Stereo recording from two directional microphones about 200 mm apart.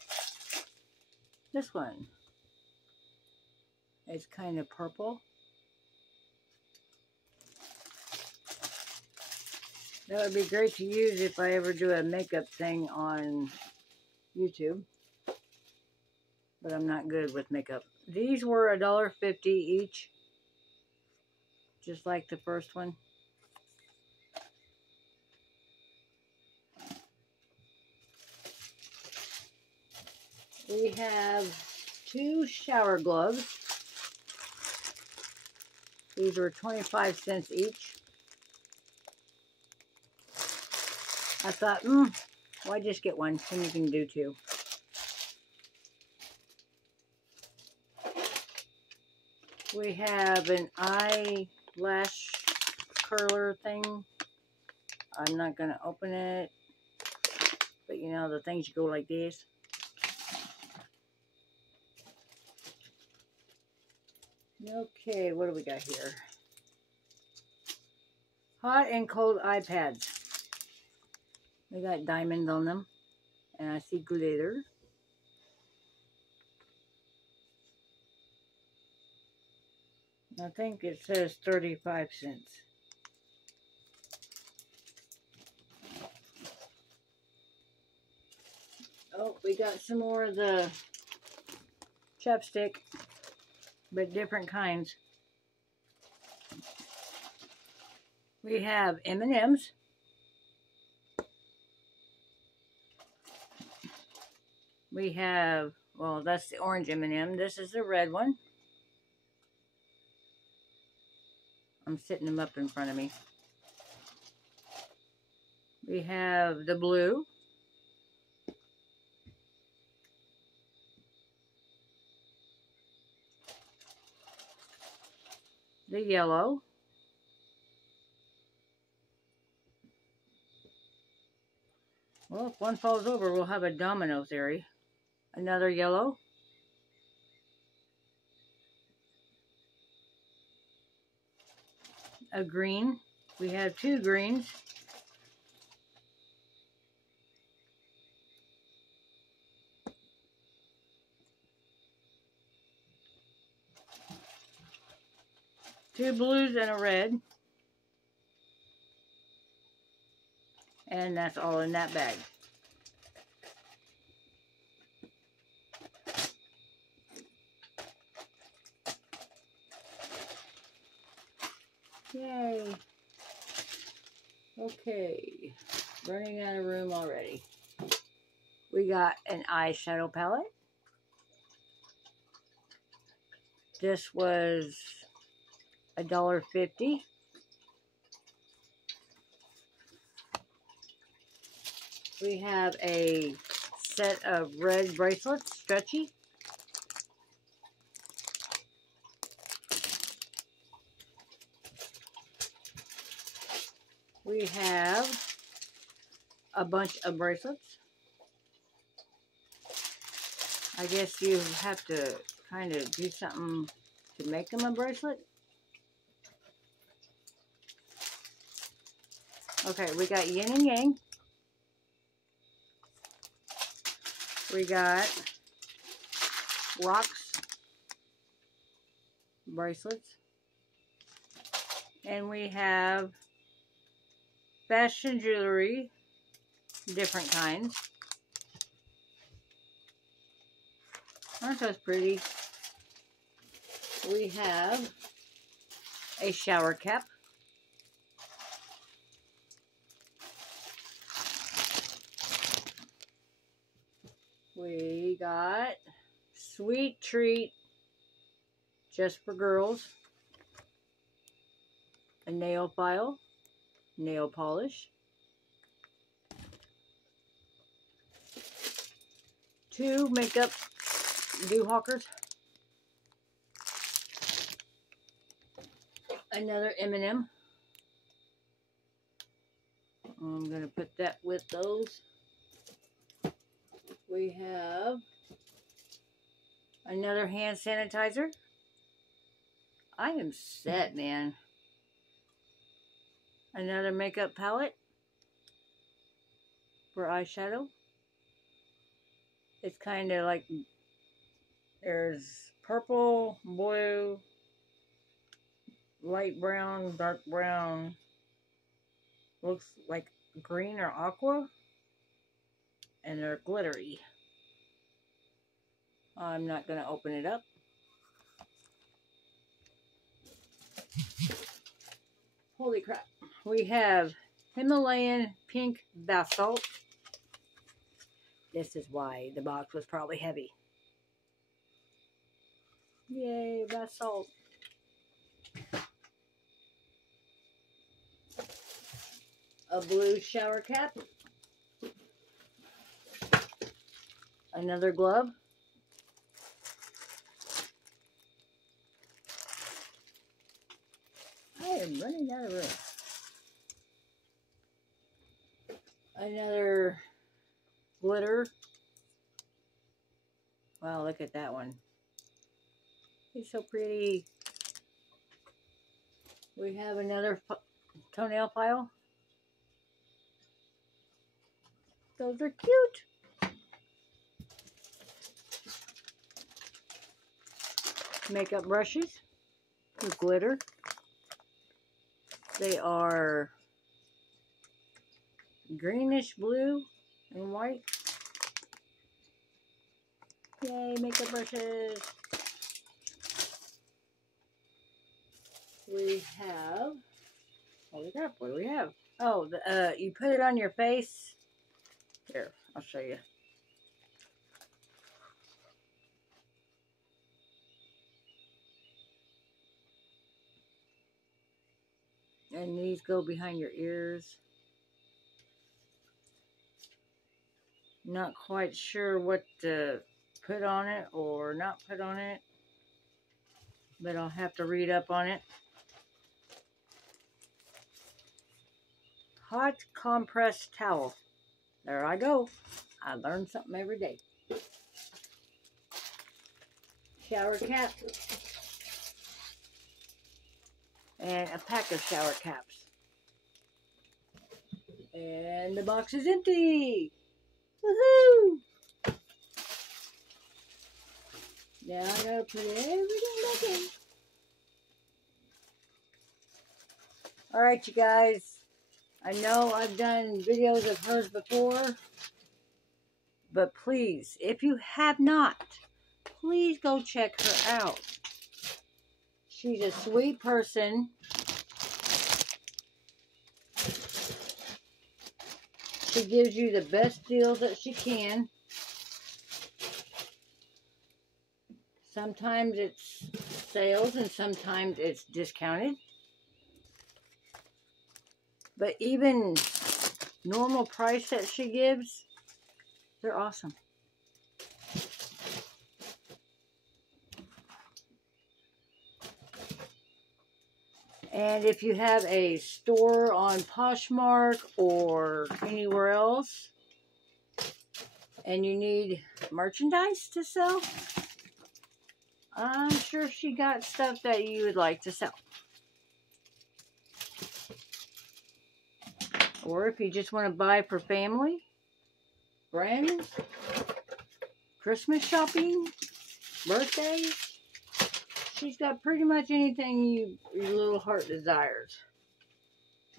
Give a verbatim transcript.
This one is kind of purple. That would be great to use if I ever do a makeup thing on YouTube. But I'm not good with makeup. These were a dollar fifty each. Just like the first one. We have two shower gloves. These were twenty-five cents each. I thought, hmm, why just get one when you can do two? We have an eyelash curler thing. I'm not going to open it. But you know, the things go like this. Okay, what do we got here? Hot and cold iPads. They got diamonds on them. And I see glitter. I think it says thirty-five cents. Oh, we got some more of the chapstick, but different kinds. We have M and M's. We have, well, that's the orange M and M. This is the red one. I'm sitting them up in front of me. We have the blue. The yellow. Well, if one falls over, we'll have a domino theory. Another yellow. A green. We have two greens. Two blues and a red. And that's all in that bag. Yay. Okay. Running out of room already. We got an eyeshadow palette. This was a dollar fifty. We have a set of red bracelets, stretchy. We have a bunch of bracelets. I guess you have to kind of do something to make them a bracelet. Okay, we got yin and yang. We got rocks, bracelets, and we have fashion jewelry, different kinds. Aren't those pretty? We have a shower cap. We got Sweet Treat, just for girls, a nail file, nail polish, two makeup doohawkers, another M and M, I'm going to put that with those. We have another hand sanitizer. I am set, man. Another makeup palette for eyeshadow. It's kind of like, there's purple, blue, light brown, dark brown, looks like green or aqua, and they're glittery. I'm not going to open it up. Holy crap. We have Himalayan Pink Bath Salt. This is why the box was probably heavy. Yay, bath salt. A blue shower cap. Another glove. I am running out of room. Another glitter. Wow, look at that one. It's so pretty. We have another toenail file. Those are cute. Makeup brushes with glitter. They are greenish blue and white. Yay, makeup brushes. We have, holy crap, what do we have? Oh, the, uh, you put it on your face. Here, I'll show you. And these go behind your ears. Not quite sure what to put on it or not put on it, but I'll have to read up on it. Hot compressed towel. There I go. I learn something every day. Shower cap. And a pack of shower caps. And the box is empty. Woohoo! Now I gotta put everything back in. Alright, you guys. I know I've done videos of hers before. But please, if you have not, please go check her out. She's a sweet person. She gives you the best deals that she can. Sometimes it's sales and sometimes it's discounted. But even normal price that she gives, they're awesome. And if you have a store on Poshmark or anywhere else, and you need merchandise to sell, I'm sure she got stuff that you would like to sell. Or if you just want to buy for family, friends, Christmas shopping, birthdays, she's got pretty much anything you, your little heart desires.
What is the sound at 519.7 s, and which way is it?
Speech, 10° right (ahead or behind).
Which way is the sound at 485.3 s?
10° right (ahead or behind).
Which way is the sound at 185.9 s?
Centre (ahead or behind).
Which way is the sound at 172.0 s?
5° right (ahead or behind).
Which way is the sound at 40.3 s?
15° left (ahead or behind).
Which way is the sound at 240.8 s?
Centre (ahead or behind).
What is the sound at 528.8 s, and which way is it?
Speech, 25° right (ahead or behind).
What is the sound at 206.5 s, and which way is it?
Speech, centre (ahead or behind).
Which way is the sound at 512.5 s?
20° right (ahead or behind).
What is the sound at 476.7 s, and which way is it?
Speech, 25° right (ahead or behind).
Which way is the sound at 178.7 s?
10° right (ahead or behind).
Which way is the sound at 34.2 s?
5° left (ahead or behind).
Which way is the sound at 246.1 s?
5° right (ahead or behind).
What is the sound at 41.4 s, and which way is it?
Speech, centre (ahead or behind).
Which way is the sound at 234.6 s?
Centre (ahead or behind).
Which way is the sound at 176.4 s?
25° right (ahead or behind).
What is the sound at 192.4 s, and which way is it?
Coin, 15° right (ahead or behind).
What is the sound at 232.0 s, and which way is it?
Speech, centre (ahead or behind).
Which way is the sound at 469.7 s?
20° right (ahead or behind).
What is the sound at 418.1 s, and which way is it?
Speech, 5° right (ahead or behind).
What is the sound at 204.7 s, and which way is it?
Coin, 5° right (ahead or behind).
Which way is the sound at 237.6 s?
15° left (ahead or behind).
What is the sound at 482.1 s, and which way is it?
Speech, 30° right (ahead or behind).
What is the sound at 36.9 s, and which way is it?
Speech, centre (ahead or behind).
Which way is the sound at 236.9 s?
Centre (ahead or behind).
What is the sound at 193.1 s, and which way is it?
Speech, 5° right (ahead or behind).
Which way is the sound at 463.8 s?
10° left (ahead or behind).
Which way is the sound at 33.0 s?
5° right (ahead or behind).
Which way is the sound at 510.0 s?
Centre (ahead or behind).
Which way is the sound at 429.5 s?
Centre (ahead or behind).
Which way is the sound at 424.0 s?
5° right (ahead or behind).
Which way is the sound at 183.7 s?
5° right (ahead or behind).